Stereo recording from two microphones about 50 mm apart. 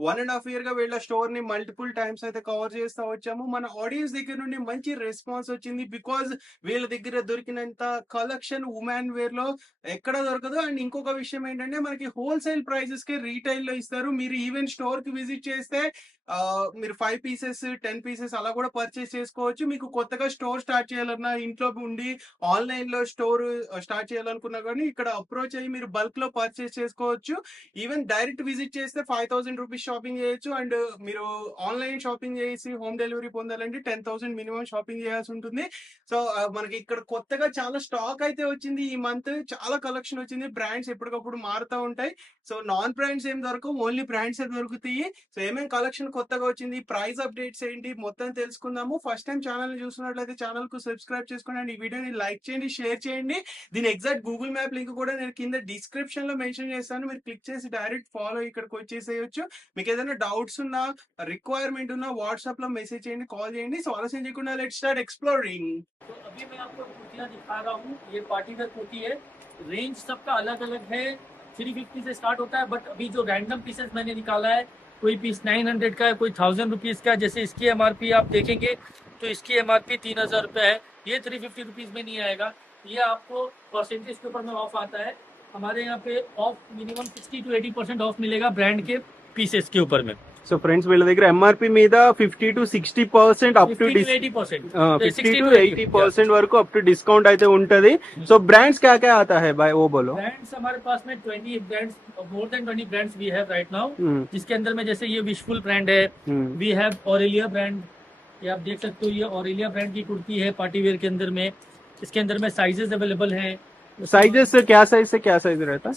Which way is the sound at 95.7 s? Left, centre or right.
Left.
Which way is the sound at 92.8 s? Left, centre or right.
Left.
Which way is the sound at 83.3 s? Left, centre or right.
Left.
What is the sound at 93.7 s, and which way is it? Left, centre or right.
Speech, centre.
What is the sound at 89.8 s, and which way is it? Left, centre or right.
A man's voice, left.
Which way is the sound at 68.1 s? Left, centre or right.
Left.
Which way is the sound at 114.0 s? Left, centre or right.
Left.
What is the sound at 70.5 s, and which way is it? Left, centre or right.
Speech, left.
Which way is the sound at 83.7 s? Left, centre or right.
Centre.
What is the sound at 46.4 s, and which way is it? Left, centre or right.
Speech, centre.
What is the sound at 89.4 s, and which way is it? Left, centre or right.
Speech, centre.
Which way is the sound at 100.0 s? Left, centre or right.
Centre.